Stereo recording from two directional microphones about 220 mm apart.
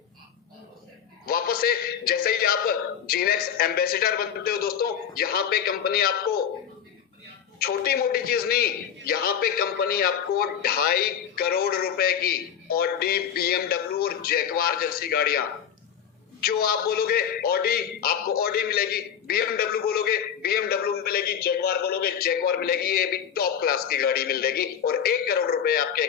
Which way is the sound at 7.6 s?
45° left (ahead or behind).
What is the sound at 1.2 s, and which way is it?
A man's voice, 45° left (ahead or behind).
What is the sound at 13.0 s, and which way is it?
A man's voice, 45° left (ahead or behind).